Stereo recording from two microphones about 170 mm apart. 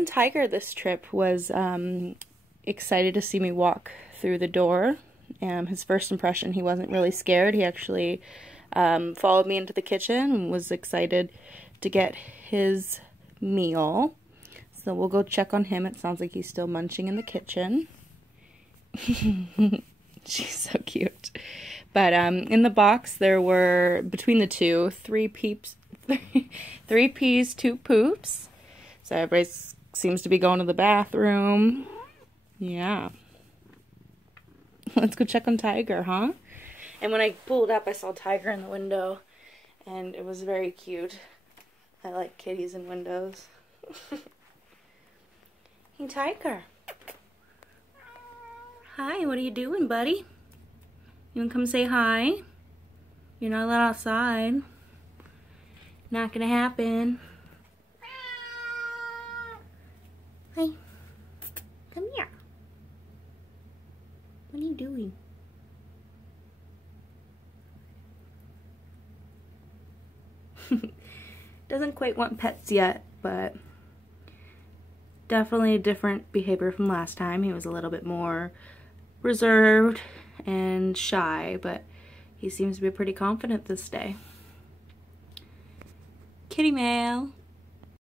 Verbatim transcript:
Tiger this trip was um, excited to see me walk through the door. Um, his first impression, he wasn't really scared. He actually um, followed me into the kitchen and was excited to get his meal. So we'll go check on him. It sounds like he's still munching in the kitchen. She's so cute. But um, in the box there were, between the two, three peeps, three, three peas, two poops. So everybody seems to be going to the bathroom. Yeah. Let's go check on Tiger, huh? And when I pulled up, I saw Tiger in the window, and it was very cute. I like kitties in windows. Hey, Tiger. Hi, what are you doing, buddy? You wanna come say hi? You're not allowed outside. Not gonna happen. Hi. Come here. What are you doing? Doesn't quite want pets yet, but definitely a different behavior from last time. He was a little bit more reserved and shy, but he seems to be pretty confident this day. Kitty mail.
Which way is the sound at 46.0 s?
5° right (ahead or behind).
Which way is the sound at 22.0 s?
Centre (ahead or behind).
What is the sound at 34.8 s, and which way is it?
Speech, 5° right (ahead or behind).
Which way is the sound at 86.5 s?
Centre (ahead or behind).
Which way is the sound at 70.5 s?
15° left (ahead or behind).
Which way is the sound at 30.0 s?
10° right (ahead or behind).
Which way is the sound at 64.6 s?
15° left (ahead or behind).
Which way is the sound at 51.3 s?
5° right (ahead or behind).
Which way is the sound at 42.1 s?
Centre (ahead or behind).